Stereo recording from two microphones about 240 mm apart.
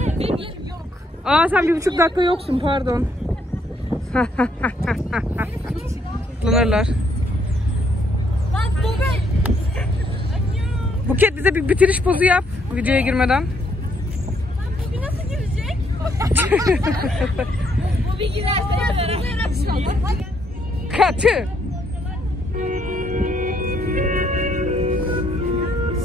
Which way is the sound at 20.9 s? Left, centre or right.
Centre.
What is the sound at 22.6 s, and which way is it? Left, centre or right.
Music, right.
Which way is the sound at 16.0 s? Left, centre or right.
Centre.